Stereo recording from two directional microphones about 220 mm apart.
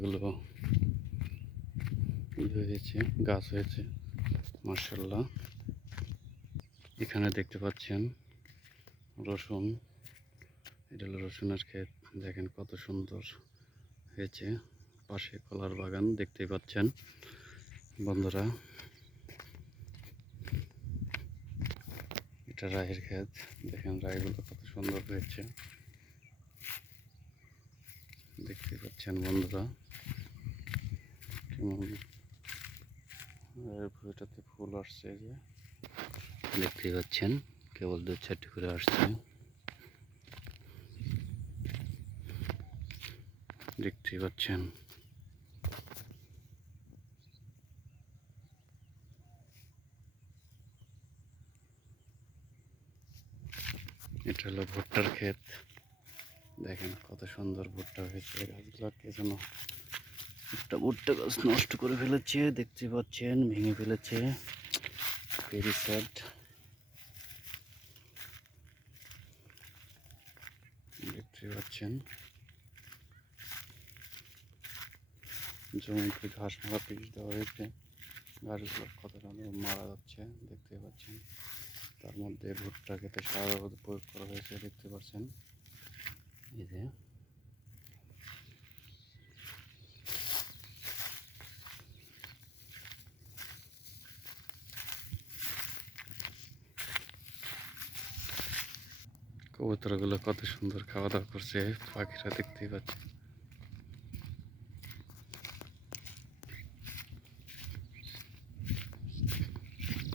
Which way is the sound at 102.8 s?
20° left (ahead or behind).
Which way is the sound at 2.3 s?
Centre (ahead or behind).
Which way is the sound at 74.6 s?
15° left (ahead or behind).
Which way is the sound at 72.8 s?
15° left (ahead or behind).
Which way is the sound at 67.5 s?
20° left (ahead or behind).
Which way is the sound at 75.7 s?
Centre (ahead or behind).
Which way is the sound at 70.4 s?
15° left (ahead or behind).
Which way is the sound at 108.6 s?
5° left (ahead or behind).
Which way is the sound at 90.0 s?
20° left (ahead or behind).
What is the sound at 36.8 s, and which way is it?
Speech, centre (ahead or behind).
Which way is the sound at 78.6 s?
15° left (ahead or behind).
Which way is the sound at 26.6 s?
10° left (ahead or behind).